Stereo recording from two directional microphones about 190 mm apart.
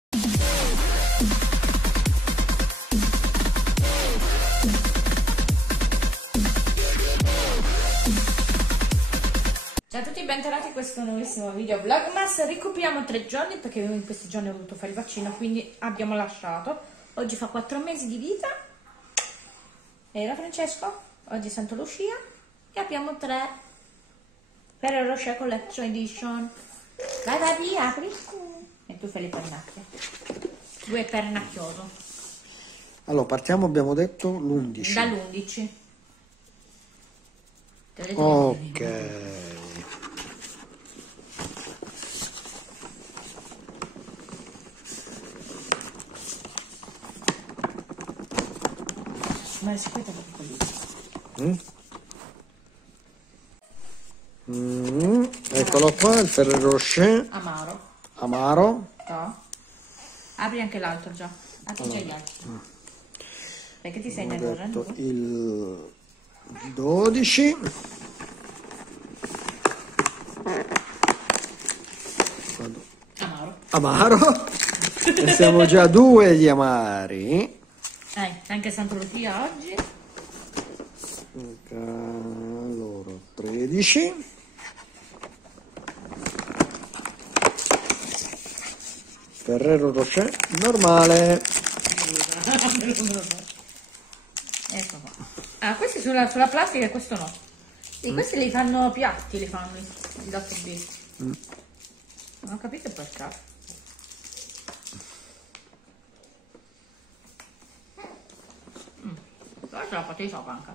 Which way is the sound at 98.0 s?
15° left (ahead or behind).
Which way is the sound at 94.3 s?
25° left (ahead or behind).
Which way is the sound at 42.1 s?
25° left (ahead or behind).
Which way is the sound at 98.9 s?
5° left (ahead or behind).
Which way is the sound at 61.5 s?
20° left (ahead or behind).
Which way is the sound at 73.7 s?
10° right (ahead or behind).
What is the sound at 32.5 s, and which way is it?
Speech, 20° left (ahead or behind).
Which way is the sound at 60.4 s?
Centre (ahead or behind).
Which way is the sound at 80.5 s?
35° left (ahead or behind).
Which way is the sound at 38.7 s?
5° left (ahead or behind).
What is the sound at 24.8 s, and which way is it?
A woman's voice, centre (ahead or behind).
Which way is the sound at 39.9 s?
15° left (ahead or behind).